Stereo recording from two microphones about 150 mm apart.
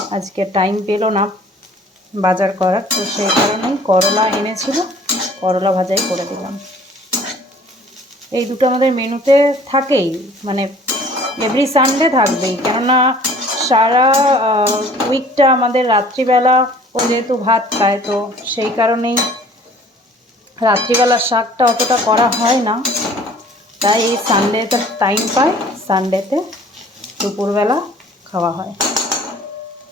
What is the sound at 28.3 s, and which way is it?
Speech, 25° right (ahead or behind).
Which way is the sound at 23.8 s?
30° right (ahead or behind).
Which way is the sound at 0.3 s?
40° right (ahead or behind).